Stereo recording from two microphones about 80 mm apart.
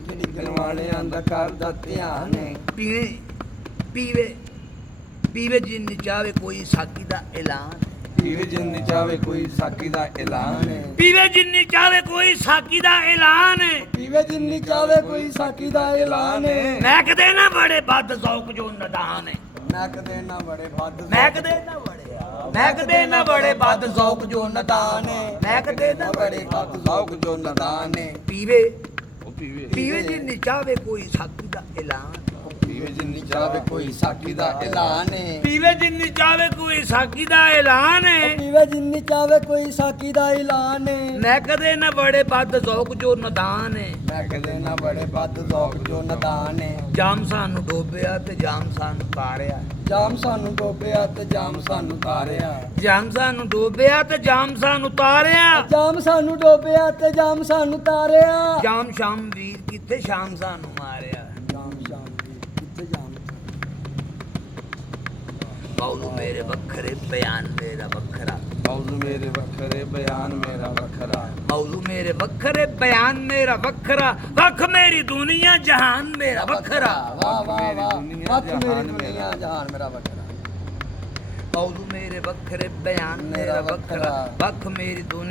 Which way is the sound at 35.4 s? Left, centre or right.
Left.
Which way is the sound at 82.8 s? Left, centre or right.
Left.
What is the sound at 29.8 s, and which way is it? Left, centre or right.
Speech, left.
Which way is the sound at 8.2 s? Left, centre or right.
Left.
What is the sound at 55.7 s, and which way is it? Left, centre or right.
Music, left.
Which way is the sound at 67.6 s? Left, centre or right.
Centre.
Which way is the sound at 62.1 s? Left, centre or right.
Right.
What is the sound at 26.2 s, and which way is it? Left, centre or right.
Music, left.